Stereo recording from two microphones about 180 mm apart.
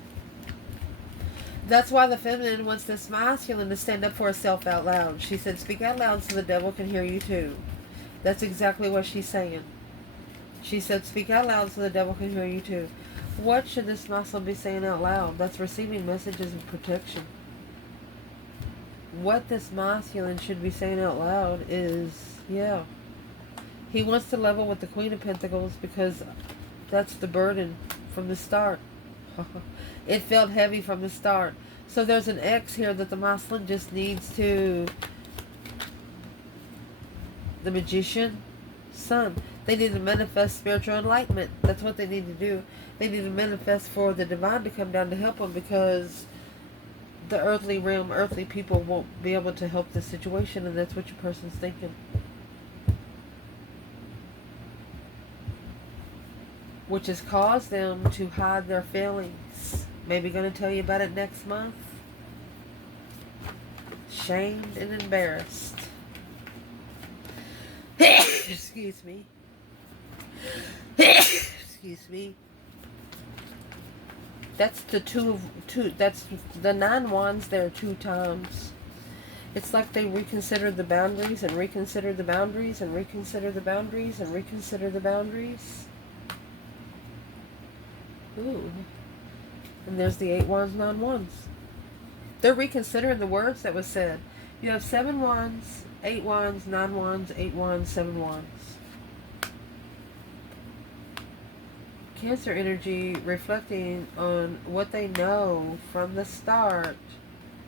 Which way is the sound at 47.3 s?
65° left (ahead or behind).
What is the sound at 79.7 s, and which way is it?
Speech, 70° left (ahead or behind).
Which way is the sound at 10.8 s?
70° left (ahead or behind).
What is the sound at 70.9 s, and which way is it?
Cough, 65° left (ahead or behind).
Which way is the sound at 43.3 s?
70° left (ahead or behind).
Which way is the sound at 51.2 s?
75° left (ahead or behind).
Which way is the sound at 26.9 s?
65° left (ahead or behind).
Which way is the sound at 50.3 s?
90° left.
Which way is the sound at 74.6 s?
70° left (ahead or behind).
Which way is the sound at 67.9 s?
60° left (ahead or behind).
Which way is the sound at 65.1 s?
70° left (ahead or behind).